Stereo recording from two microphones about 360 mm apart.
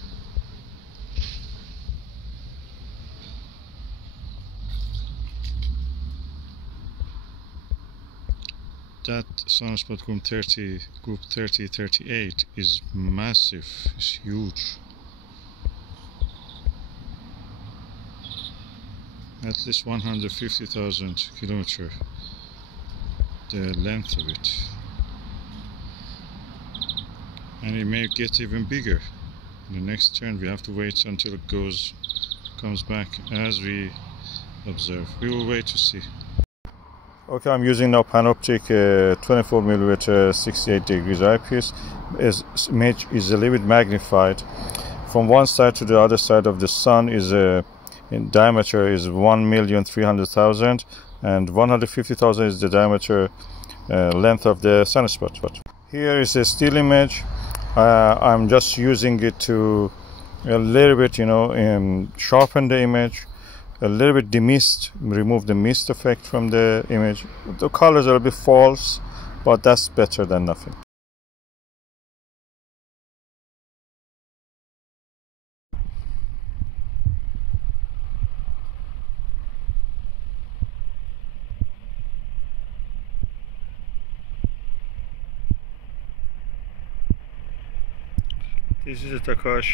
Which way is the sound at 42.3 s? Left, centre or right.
Centre.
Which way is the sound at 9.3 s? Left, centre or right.
Centre.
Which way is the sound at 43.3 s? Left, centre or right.
Centre.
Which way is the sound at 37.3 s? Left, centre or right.
Centre.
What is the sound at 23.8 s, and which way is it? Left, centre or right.
Speech, centre.